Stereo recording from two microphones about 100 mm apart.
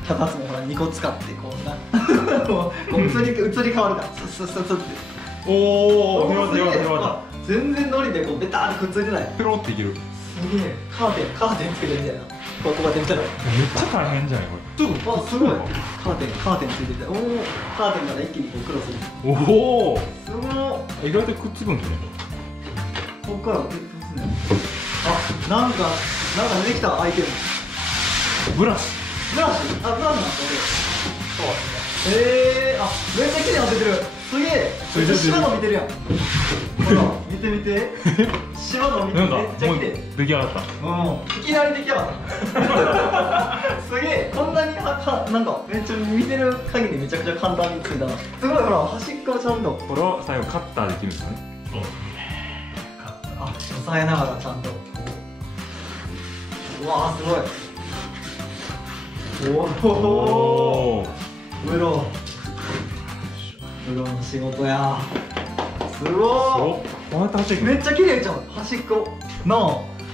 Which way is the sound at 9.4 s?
20° right (ahead or behind).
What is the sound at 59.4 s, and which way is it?
Speech, 10° right (ahead or behind).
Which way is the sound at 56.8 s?
10° right (ahead or behind).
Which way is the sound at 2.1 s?
10° right (ahead or behind).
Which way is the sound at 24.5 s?
15° right (ahead or behind).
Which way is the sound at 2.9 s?
25° right (ahead or behind).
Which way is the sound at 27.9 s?
15° right (ahead or behind).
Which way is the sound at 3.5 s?
5° right (ahead or behind).